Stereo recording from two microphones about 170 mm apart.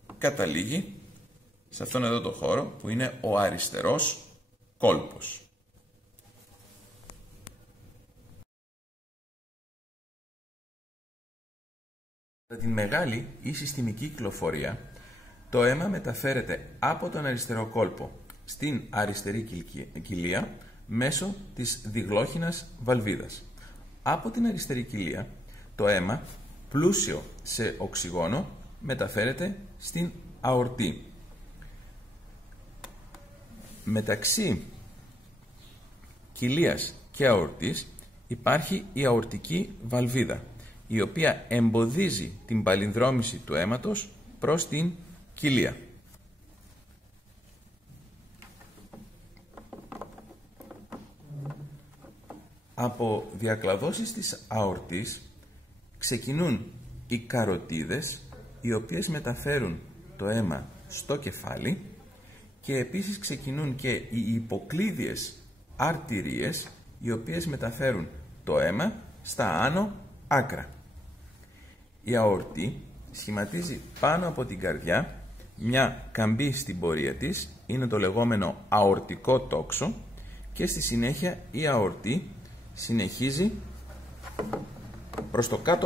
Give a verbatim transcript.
καταλήγει σε αυτόν εδώ το χώρο που είναι ο αριστερός κόλπος. Κατά την μεγάλη ή συστημική κυκλοφορία, το αίμα μεταφέρεται από τον αριστερό κόλπο στην αριστερή κοιλία μέσω της διγλόχινας βαλβίδας. Από την αριστερή κοιλία, το αίμα, πλούσιο σε οξυγόνο, μεταφέρεται στην αορτή. Μεταξύ κοιλίας και αορτής υπάρχει η αορτική βαλβίδα, η οποία εμποδίζει την παλινδρόμηση του αίματος προς την κοιλία. Από διακλαδώσεις της αορτής ξεκινούν οι καροτίδες, οι οποίες μεταφέρουν το αίμα στο κεφάλι, και επίσης ξεκινούν και οι υποκλίδιες αρτηρίες, οι οποίες μεταφέρουν το αίμα στα άνω άκρα. Η αορτή σχηματίζει πάνω από την καρδιά μια καμπή στην πορεία της, είναι το λεγόμενο αορτικό τόξο, και στη συνέχεια η αορτή συνεχίζει προς το κάτω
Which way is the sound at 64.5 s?
15° left (ahead or behind).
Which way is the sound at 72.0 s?
15° left (ahead or behind).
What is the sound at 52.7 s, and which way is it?
A man's voice, 20° left (ahead or behind).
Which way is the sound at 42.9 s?
5° left (ahead or behind).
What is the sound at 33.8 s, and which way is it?
Speech, 15° left (ahead or behind).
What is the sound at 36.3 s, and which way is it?
Speech, 10° left (ahead or behind).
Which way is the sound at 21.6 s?
20° left (ahead or behind).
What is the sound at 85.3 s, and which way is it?
Speech, 25° left (ahead or behind).